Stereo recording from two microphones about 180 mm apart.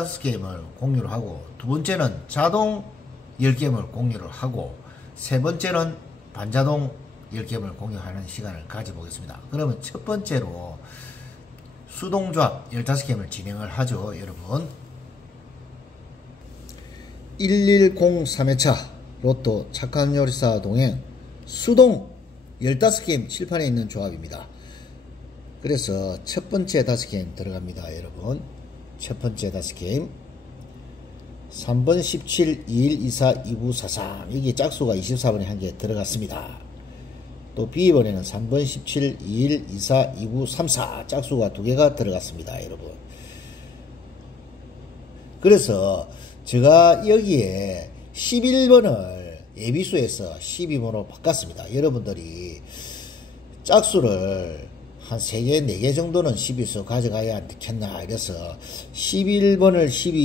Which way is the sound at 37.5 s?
20° left (ahead or behind).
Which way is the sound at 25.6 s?
20° left (ahead or behind).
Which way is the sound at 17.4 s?
20° left (ahead or behind).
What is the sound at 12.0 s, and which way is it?
A man's voice, 10° left (ahead or behind).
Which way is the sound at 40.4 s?
20° left (ahead or behind).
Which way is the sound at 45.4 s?
25° left (ahead or behind).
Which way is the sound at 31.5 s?
25° left (ahead or behind).